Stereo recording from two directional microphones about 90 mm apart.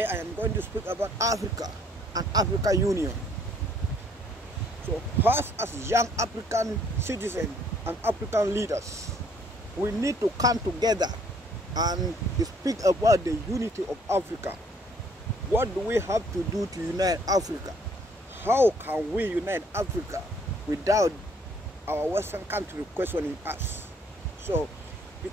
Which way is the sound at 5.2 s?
25° right (ahead or behind).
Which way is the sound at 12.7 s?
40° right (ahead or behind).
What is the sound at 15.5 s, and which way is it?
Speech, 30° right (ahead or behind).